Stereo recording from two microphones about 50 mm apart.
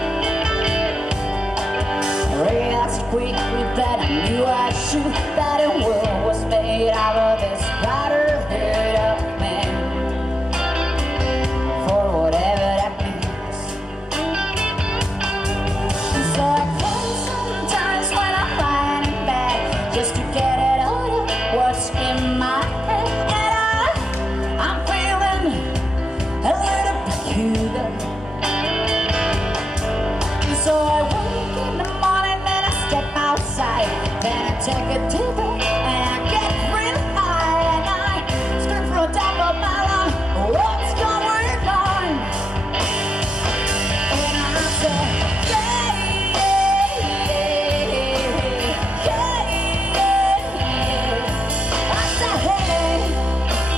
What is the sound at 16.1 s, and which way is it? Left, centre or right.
Music, centre.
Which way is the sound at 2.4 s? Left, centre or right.
Centre.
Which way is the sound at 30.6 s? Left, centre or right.
Centre.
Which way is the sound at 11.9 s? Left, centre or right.
Centre.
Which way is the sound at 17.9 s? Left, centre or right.
Centre.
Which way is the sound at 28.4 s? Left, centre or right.
Centre.